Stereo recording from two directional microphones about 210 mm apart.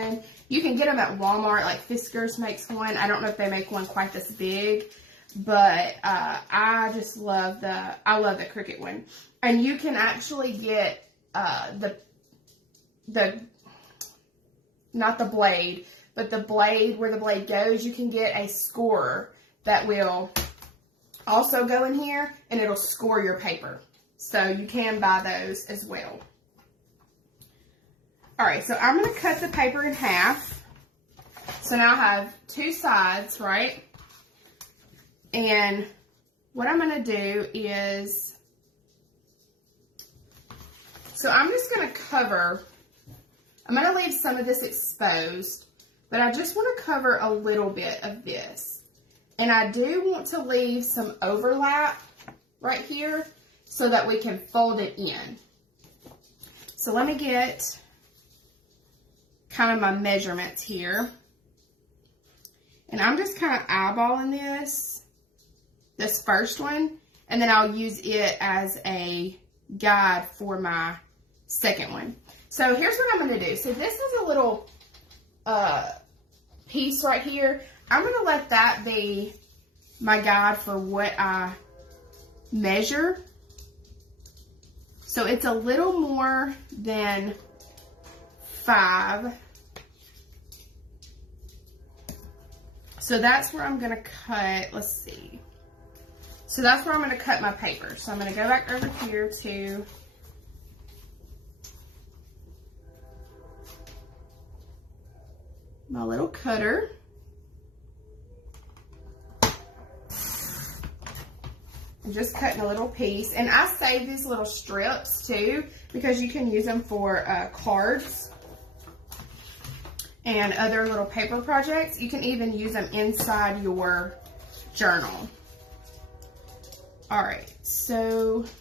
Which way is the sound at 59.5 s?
10° right (ahead or behind).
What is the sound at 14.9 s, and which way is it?
A woman's voice, 15° right (ahead or behind).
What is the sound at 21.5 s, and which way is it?
A woman's voice, 15° right (ahead or behind).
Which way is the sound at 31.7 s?
15° right (ahead or behind).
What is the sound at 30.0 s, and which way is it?
Speech, centre (ahead or behind).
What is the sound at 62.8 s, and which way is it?
A woman's voice, 5° right (ahead or behind).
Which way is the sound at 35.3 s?
10° right (ahead or behind).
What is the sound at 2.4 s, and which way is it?
A woman's voice, 10° right (ahead or behind).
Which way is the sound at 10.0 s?
15° right (ahead or behind).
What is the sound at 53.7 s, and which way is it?
A woman's voice, 15° right (ahead or behind).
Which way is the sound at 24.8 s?
10° right (ahead or behind).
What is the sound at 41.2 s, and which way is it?
A woman's voice, 15° right (ahead or behind).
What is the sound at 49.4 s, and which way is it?
A woman's voice, 15° right (ahead or behind).